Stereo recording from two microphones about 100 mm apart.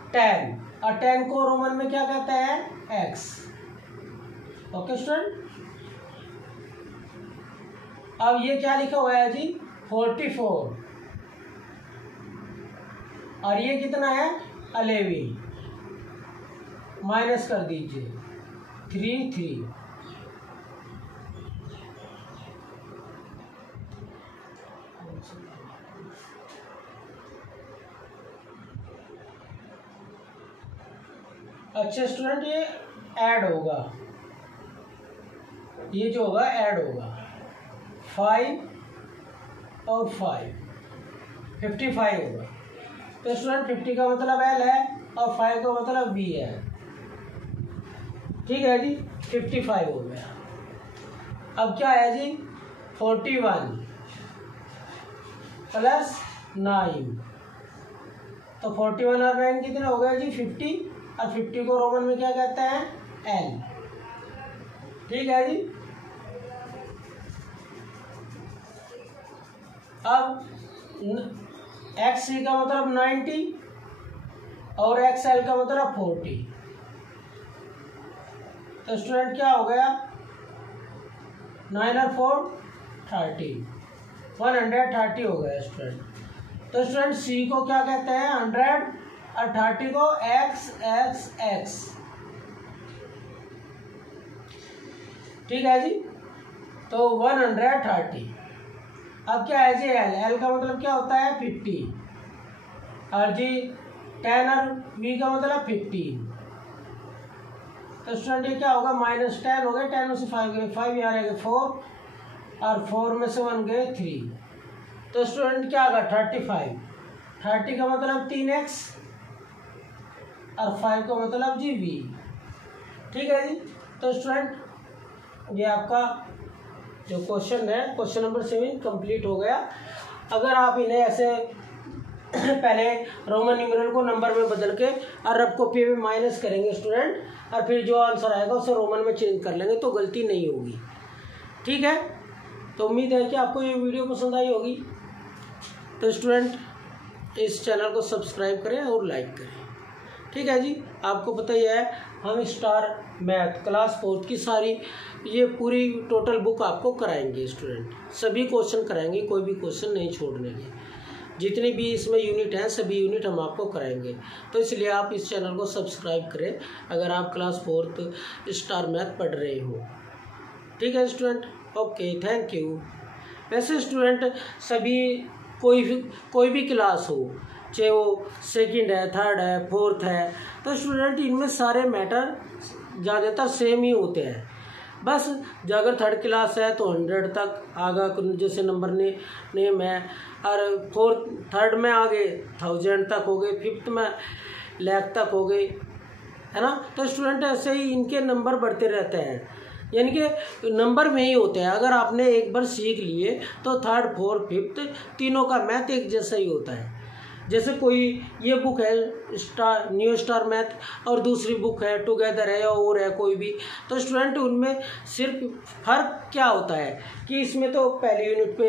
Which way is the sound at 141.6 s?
15° right (ahead or behind).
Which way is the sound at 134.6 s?
15° right (ahead or behind).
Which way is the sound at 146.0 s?
15° right (ahead or behind).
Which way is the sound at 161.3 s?
Centre (ahead or behind).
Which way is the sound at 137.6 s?
5° right (ahead or behind).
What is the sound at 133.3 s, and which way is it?
A man's voice, 5° right (ahead or behind).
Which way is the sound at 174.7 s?
10° left (ahead or behind).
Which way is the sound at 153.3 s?
Centre (ahead or behind).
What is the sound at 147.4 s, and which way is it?
A man's voice, 5° right (ahead or behind).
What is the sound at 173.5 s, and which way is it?
Speech, 10° right (ahead or behind).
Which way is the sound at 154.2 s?
10° right (ahead or behind).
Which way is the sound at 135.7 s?
5° right (ahead or behind).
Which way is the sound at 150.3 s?
5° right (ahead or behind).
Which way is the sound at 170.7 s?
5° right (ahead or behind).